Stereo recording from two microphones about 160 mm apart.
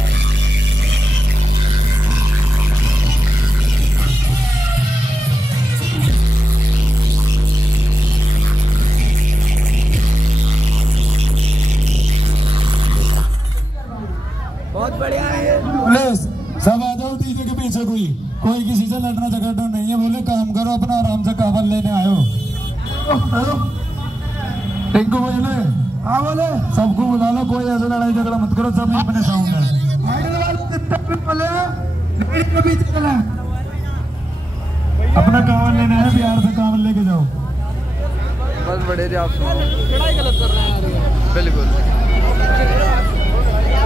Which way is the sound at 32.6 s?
90° right.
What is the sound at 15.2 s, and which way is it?
Chatter, 55° right (ahead or behind).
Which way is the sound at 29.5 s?
90° right.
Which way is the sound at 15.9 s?
15° left (ahead or behind).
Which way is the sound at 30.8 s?
10° right (ahead or behind).